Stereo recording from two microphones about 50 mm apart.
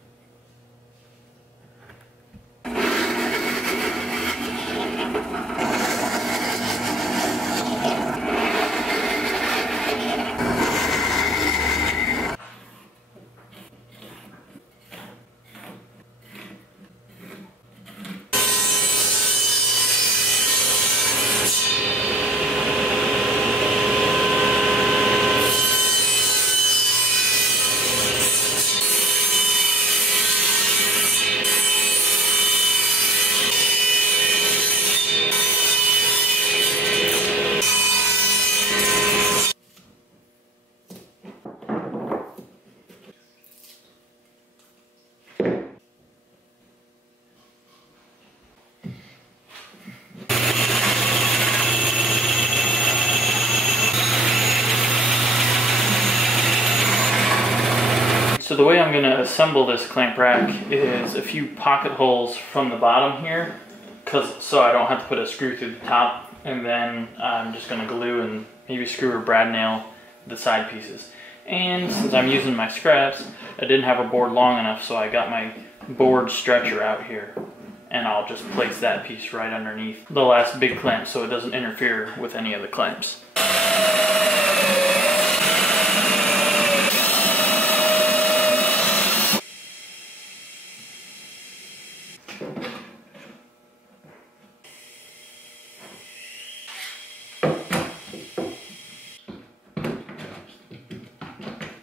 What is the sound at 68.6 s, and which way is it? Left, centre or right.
Speech, left.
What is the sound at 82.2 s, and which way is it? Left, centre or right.
Speech, left.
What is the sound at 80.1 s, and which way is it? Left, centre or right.
Speech, left.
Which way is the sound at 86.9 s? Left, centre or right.
Left.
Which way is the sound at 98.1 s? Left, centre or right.
Left.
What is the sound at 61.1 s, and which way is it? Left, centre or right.
Speech, left.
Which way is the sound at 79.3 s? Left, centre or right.
Centre.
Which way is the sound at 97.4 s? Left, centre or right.
Centre.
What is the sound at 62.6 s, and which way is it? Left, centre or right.
Speech, centre.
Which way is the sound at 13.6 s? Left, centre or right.
Centre.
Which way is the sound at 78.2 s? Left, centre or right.
Left.